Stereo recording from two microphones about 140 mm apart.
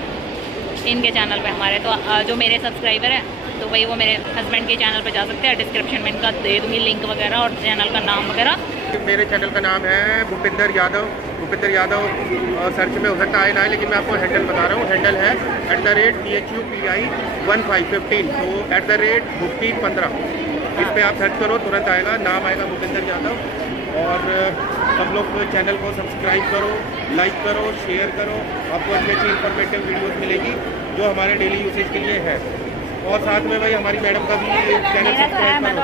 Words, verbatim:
इनके चैनल पे हमारे, तो जो मेरे सब्सक्राइबर है तो भाई वो मेरे हस्बैंड के चैनल पे जा सकते हैं। डिस्क्रिप्शन में इनका दे दूँगी लिंक वगैरह और चैनल का नाम वगैरह। मेरे चैनल का नाम है भूपिंदर यादव। भूपिंदर यादव सर्च में हो सकता है ना, लेकिन मैं आपको हैंडल बता रहा हूँ। हैंडल है at the rate P H U P I one five fifteen, तो एट द रेट भुप्ती पंद्रह, इस पर आप सर्च करो तुरंत आएगा, नाम आएगा भूपिंदर यादव। और सब लोग चैनल को सब्सक्राइब करो, लाइक करो, शेयर करो, आपको अच्छी अच्छी इंफॉर्मेटिव वीडियोस मिलेगी जो हमारे डेली यूसेज के लिए है। और साथ में भाई हमारी मैडम का भी चैनल सब्सक्राइब करो।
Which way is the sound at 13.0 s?
30° left (ahead or behind).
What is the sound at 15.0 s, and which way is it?
Speech, 35° left (ahead or behind).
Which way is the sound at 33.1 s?
45° left (ahead or behind).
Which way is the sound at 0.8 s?
10° left (ahead or behind).